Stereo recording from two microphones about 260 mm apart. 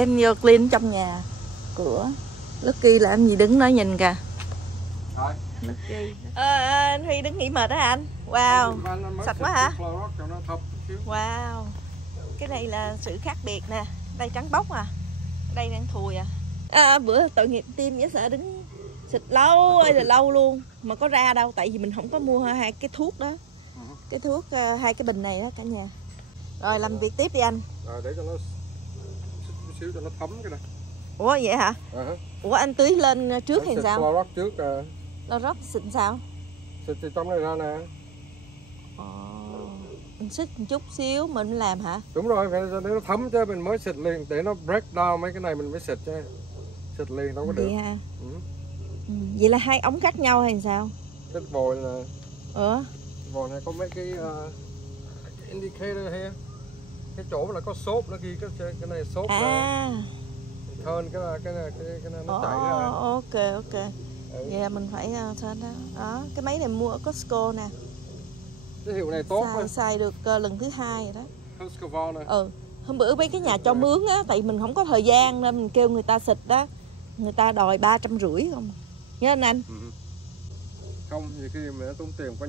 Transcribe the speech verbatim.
Em vô clean trong nhà của Lucky làm gì đứng đó nhìn kìa. Thôi. Lucky. Ờ, anh Huy đứng nghỉ mệt đó anh. Wow. Sạch quá hả? Wow. Cái này là sự khác biệt nè. Đây trắng bóc à. Đây đang thùi à. À, bữa tội nghiệp tim với sợ đứng xịt lâu ơi là lâu luôn mà có ra đâu, tại vì mình không có mua hai cái thuốc đó, cái thuốc uh, hai cái bình này đó cả nhà. Rồi làm việc tiếp đi anh. Rồi để cho nó xíu, xíu cho nó thấm cái này. Ủa vậy hả? À, ủa anh tưới lên trước hay sao? Lo rót trước à. Lo rót xịt sao? Xịt từ trong này ra nè. Ồ, anh xịt một chút xíu mình làm hả? Đúng rồi, để nó thấm chứ mình mới xịt liền, để nó break down mấy cái này mình mới xịt chứ. Xịt liền đâu có được. Ha. Ừ. Ừ. Vậy là hai ống khác nhau hay sao? Cái vòi là ờ. Vòi này có mấy cái uh, indicator here. Cái chỗ là có xốp nó ghi cái cái này xốp à. Là thơn cái cái cái cái, cái nó oh, chạy ra. Ok ok. Ừ. Vậy mình phải uh, thơn đó. Đó, cái máy này mua ở Costco nè. Cái hiệu này tốt xài, xài được uh, lần thứ hai rồi đó. Costco này. Ừ. Hôm bữa mấy cái nhà cho mướn á, tại mình không có thời gian nên mình kêu người ta xịt đó. Người ta đòi ba trăm rưỡi không? Nhớ anh anh? Ừ. Không, nhiều khi mình tốn tiền quá.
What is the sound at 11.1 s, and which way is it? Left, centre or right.
Speech, centre.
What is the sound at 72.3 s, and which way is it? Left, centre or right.
A woman's voice, centre.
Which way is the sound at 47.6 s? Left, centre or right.
Centre.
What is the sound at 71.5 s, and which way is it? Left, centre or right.
Speech, centre.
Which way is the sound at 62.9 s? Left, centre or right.
Centre.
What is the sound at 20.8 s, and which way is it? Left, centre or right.
Speech, right.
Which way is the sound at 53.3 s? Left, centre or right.
Centre.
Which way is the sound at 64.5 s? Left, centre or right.
Centre.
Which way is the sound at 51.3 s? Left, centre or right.
Centre.